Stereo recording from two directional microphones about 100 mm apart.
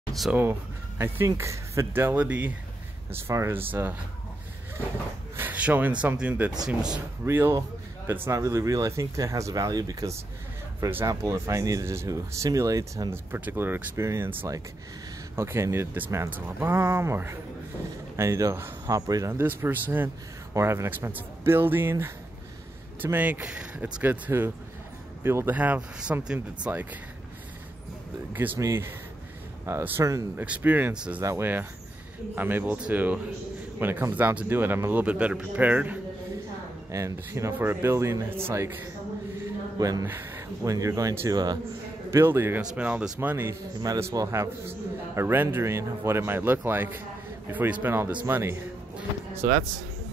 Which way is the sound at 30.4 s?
15° right (ahead or behind).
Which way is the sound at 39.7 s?
35° right (ahead or behind).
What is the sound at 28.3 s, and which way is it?
Speech, 20° right (ahead or behind).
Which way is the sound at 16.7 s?
25° right (ahead or behind).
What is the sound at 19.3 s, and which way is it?
Speech, 20° right (ahead or behind).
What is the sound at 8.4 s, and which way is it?
Speech, 30° right (ahead or behind).